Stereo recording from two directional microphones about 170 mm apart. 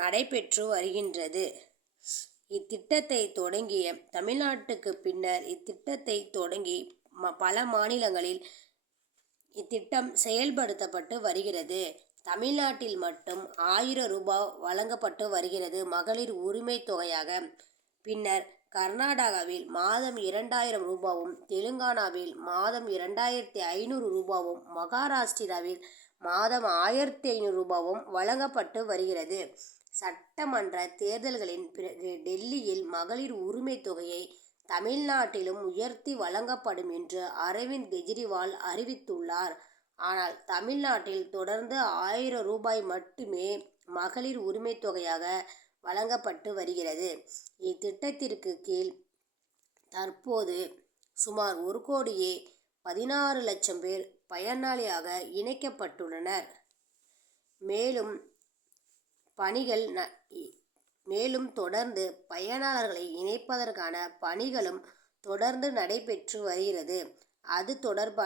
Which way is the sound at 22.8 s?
25° right (ahead or behind).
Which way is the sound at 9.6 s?
40° right (ahead or behind).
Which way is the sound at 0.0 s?
40° right (ahead or behind).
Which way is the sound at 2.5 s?
45° right (ahead or behind).